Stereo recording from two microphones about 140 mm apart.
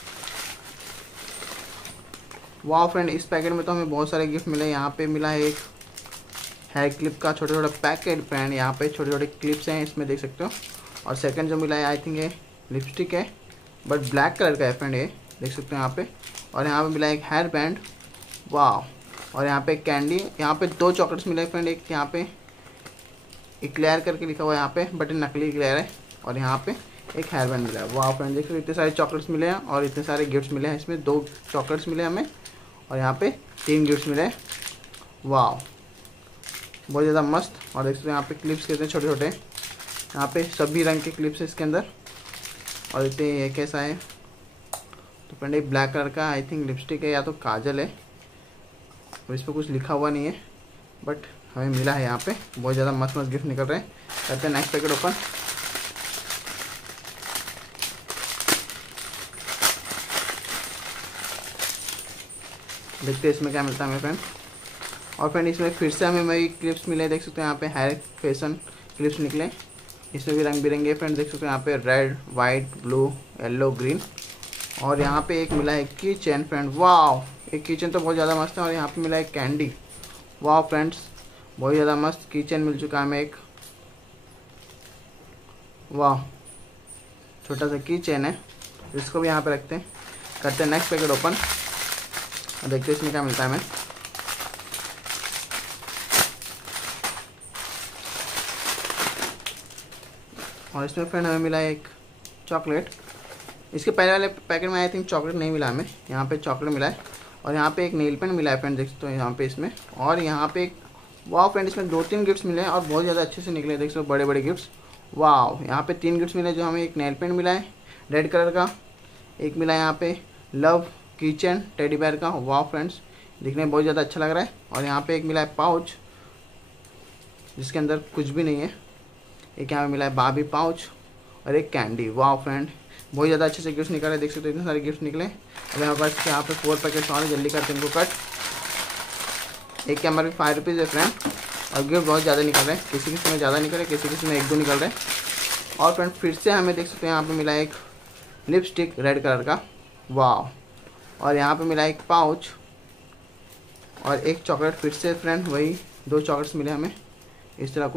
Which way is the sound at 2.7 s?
5° right (ahead or behind).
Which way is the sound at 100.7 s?
5° right (ahead or behind).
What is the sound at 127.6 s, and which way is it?
Speech, 5° right (ahead or behind).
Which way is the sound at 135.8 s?
5° right (ahead or behind).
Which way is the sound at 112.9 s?
20° right (ahead or behind).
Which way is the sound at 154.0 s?
5° right (ahead or behind).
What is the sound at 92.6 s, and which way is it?
Speech, centre (ahead or behind).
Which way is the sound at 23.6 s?
5° right (ahead or behind).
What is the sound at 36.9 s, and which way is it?
Speech, centre (ahead or behind).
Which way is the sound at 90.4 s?
5° right (ahead or behind).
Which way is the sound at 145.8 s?
15° right (ahead or behind).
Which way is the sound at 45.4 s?
5° right (ahead or behind).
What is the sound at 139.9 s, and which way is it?
Speech, centre (ahead or behind).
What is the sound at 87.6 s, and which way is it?
Speech, 5° right (ahead or behind).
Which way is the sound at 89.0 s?
15° right (ahead or behind).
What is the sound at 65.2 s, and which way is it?
Speech, 5° right (ahead or behind).